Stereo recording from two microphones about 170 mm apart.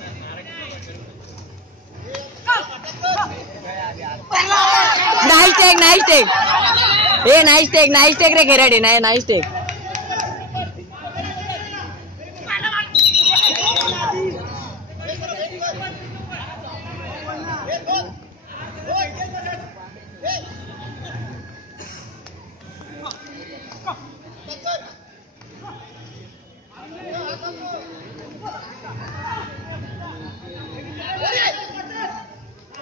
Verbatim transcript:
nice take nice take a nice take nice take रे खेराडी ना nice take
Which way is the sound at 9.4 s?
45° right (ahead or behind).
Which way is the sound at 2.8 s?
35° right (ahead or behind).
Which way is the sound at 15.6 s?
50° right (ahead or behind).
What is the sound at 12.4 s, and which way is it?
Basketball bounce, 5° left (ahead or behind).